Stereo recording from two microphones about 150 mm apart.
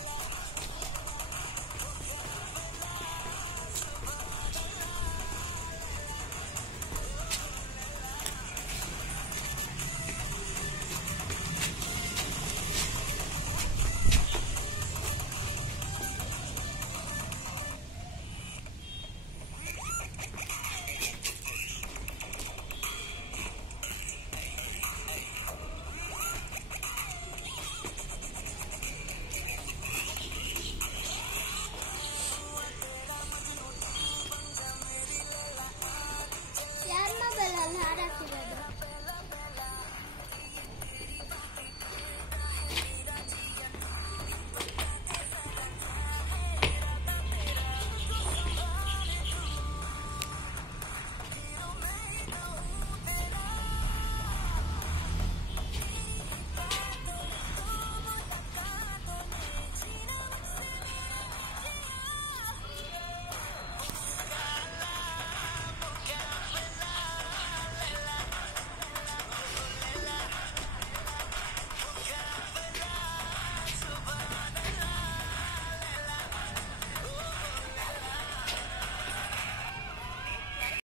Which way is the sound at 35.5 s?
35° left (ahead or behind).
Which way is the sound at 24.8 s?
40° left (ahead or behind).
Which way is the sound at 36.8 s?
75° right (ahead or behind).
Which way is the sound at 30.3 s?
40° left (ahead or behind).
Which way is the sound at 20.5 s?
45° left (ahead or behind).